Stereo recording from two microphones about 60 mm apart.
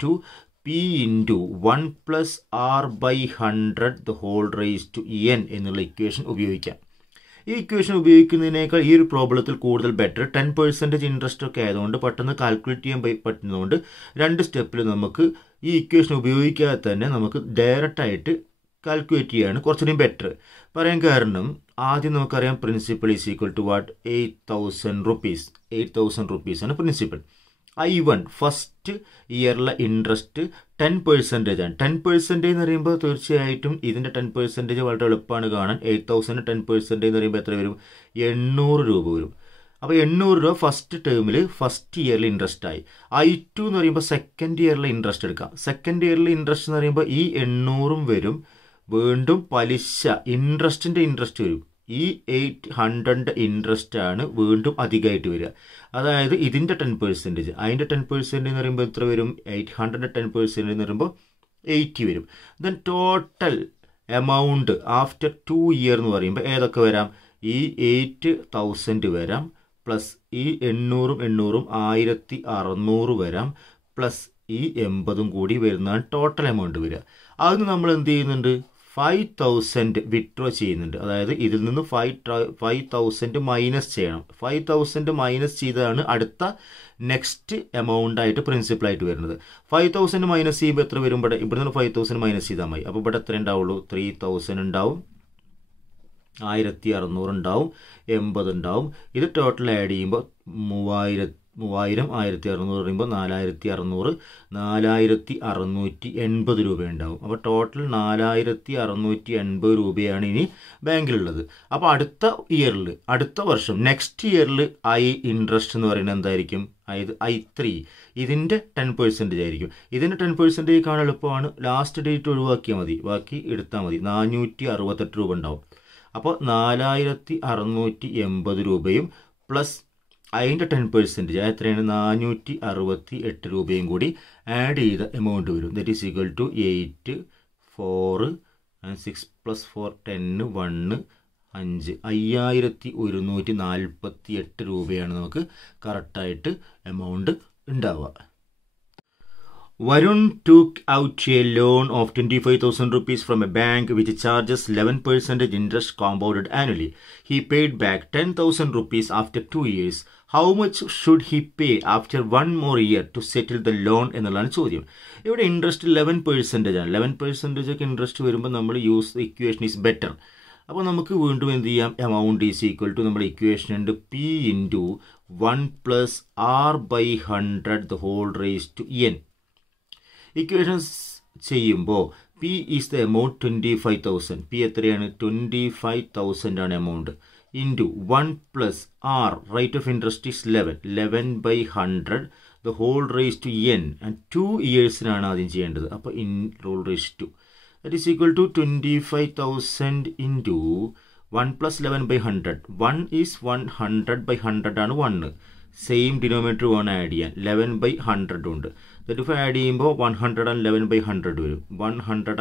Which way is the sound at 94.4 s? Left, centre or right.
Right.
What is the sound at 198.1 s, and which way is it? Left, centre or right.
Speech, right.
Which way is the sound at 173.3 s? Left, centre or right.
Right.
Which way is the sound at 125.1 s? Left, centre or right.
Centre.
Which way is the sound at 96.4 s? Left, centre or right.
Right.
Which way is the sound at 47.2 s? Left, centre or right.
Right.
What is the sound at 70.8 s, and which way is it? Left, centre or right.
A man's voice, right.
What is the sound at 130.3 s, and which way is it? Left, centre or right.
Speech, right.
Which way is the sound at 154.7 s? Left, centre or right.
Right.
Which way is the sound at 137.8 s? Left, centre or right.
Right.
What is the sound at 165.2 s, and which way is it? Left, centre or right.
Speech, right.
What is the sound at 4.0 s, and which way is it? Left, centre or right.
Speech, right.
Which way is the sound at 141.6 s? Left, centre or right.
Right.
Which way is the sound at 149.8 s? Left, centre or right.
Centre.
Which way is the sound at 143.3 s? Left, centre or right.
Right.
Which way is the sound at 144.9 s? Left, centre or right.
Right.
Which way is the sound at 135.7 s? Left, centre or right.
Right.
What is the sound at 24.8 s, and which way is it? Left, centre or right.
Speech, right.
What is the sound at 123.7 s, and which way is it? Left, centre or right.
Speech, centre.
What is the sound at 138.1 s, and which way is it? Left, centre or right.
Speech, right.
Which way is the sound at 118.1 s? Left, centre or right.
Right.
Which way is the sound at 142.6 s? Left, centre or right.
Right.